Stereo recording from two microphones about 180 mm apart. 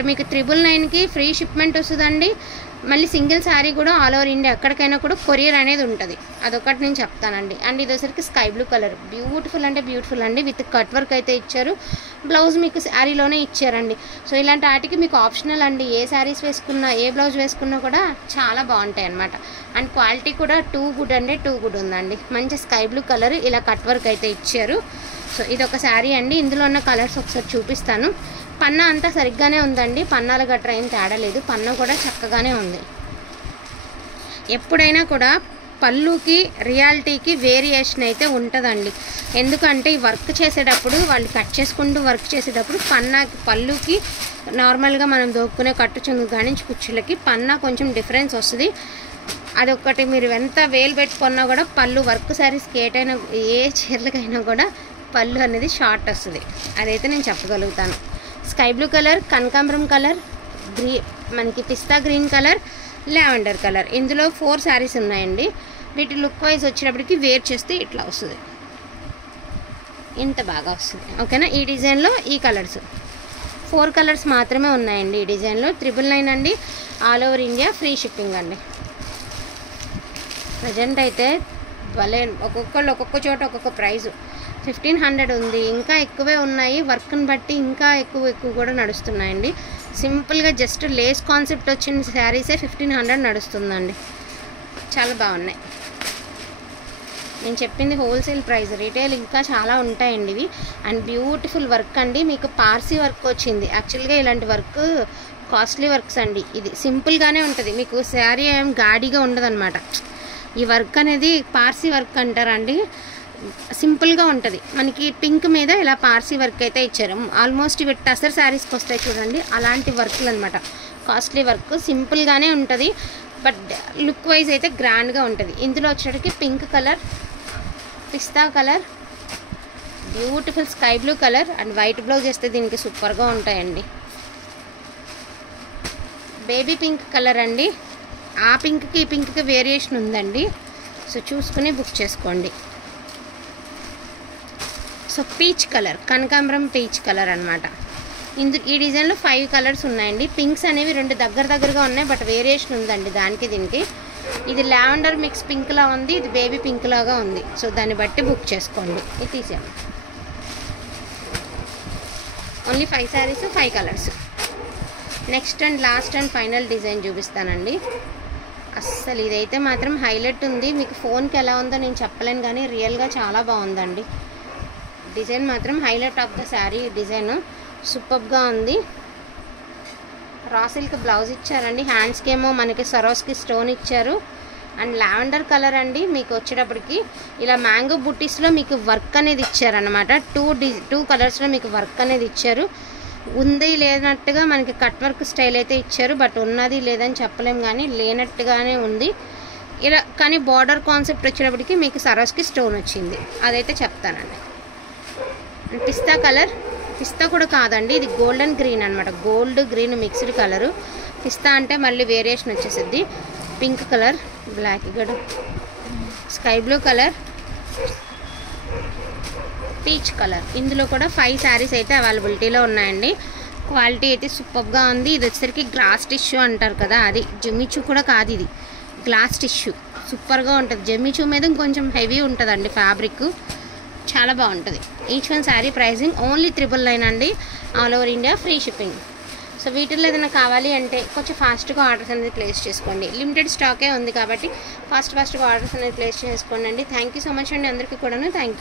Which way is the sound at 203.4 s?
50° right (ahead or behind).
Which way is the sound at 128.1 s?
70° right (ahead or behind).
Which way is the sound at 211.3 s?
60° right (ahead or behind).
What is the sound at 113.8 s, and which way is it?
A woman's voice, 50° right (ahead or behind).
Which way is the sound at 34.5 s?
65° right (ahead or behind).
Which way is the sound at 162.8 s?
70° right (ahead or behind).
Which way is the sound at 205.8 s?
75° right (ahead or behind).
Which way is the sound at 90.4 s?
70° right (ahead or behind).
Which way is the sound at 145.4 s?
55° right (ahead or behind).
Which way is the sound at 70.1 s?
45° right (ahead or behind).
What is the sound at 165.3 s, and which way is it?
A woman's voice, 65° right (ahead or behind).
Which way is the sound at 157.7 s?
50° right (ahead or behind).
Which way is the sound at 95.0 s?
65° right (ahead or behind).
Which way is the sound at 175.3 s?
75° right (ahead or behind).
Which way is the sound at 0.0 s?
70° right (ahead or behind).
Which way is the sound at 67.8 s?
45° right (ahead or behind).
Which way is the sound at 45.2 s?
60° right (ahead or behind).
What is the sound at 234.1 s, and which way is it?
Speech, 45° right (ahead or behind).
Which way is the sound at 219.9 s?
70° right (ahead or behind).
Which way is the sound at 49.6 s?
75° right (ahead or behind).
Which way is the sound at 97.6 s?
70° right (ahead or behind).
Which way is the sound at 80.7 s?
70° right (ahead or behind).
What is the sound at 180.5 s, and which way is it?
A woman's voice, 65° right (ahead or behind).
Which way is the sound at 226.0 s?
55° right (ahead or behind).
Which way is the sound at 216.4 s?
70° right (ahead or behind).